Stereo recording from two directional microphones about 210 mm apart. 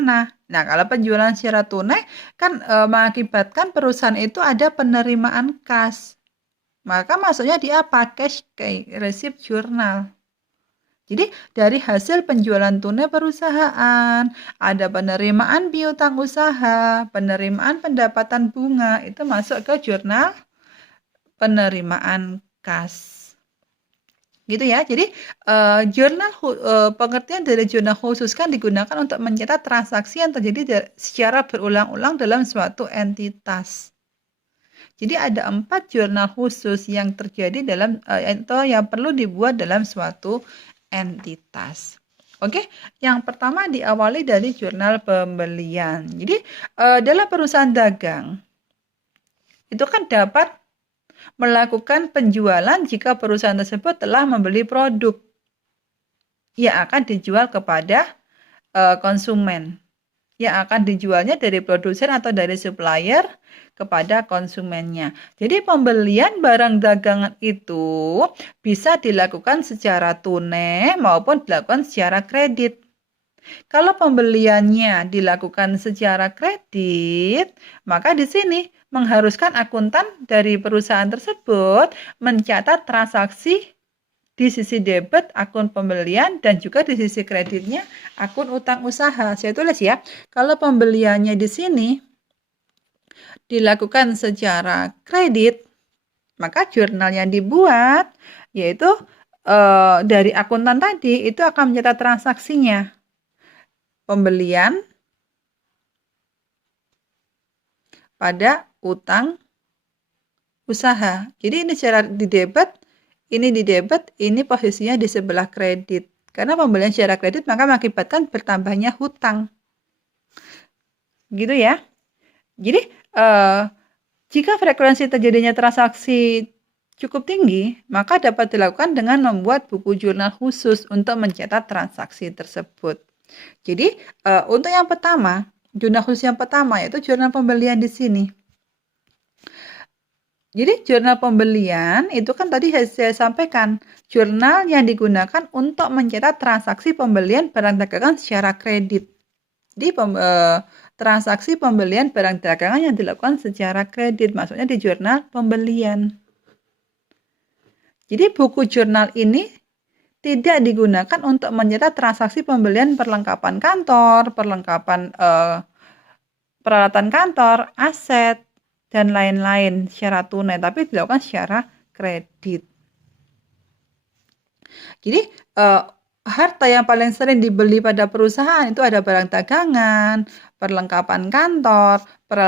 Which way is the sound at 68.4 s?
10° right (ahead or behind).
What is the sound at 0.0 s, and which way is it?
Speech, 15° right (ahead or behind).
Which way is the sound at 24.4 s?
15° right (ahead or behind).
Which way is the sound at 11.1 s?
15° right (ahead or behind).